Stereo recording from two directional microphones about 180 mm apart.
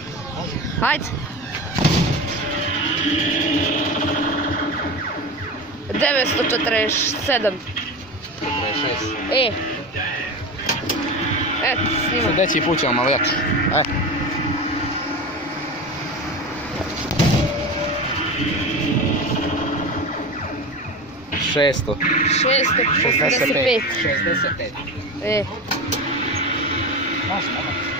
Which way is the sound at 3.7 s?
45° left (ahead or behind).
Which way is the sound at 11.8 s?
40° left (ahead or behind).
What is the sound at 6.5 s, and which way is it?
Speech, 10° left (ahead or behind).